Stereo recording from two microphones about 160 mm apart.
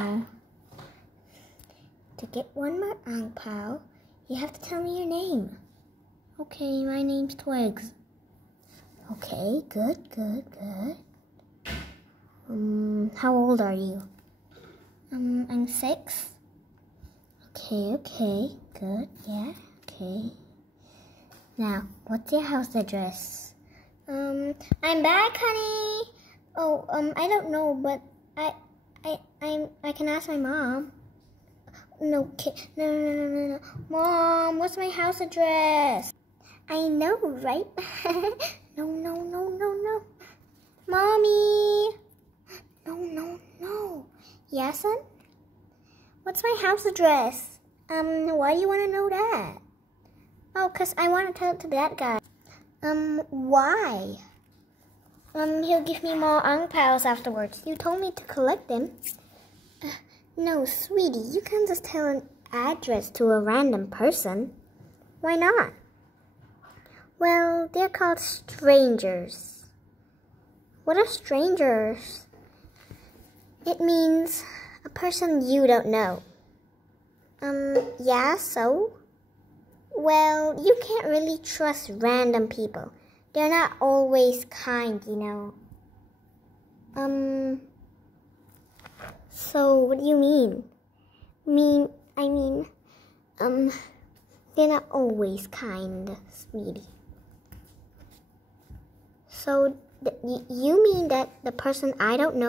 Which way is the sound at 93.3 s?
60° left (ahead or behind).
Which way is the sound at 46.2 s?
10° right (ahead or behind).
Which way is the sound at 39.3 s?
10° right (ahead or behind).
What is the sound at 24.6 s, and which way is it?
Speech, 5° right (ahead or behind).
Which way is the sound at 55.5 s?
35° left (ahead or behind).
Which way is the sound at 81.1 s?
20° right (ahead or behind).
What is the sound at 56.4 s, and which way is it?
A woman's voice, 30° left (ahead or behind).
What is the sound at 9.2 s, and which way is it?
Speech, 20° right (ahead or behind).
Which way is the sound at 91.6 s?
45° left (ahead or behind).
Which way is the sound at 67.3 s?
5° left (ahead or behind).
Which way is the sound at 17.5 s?
20° right (ahead or behind).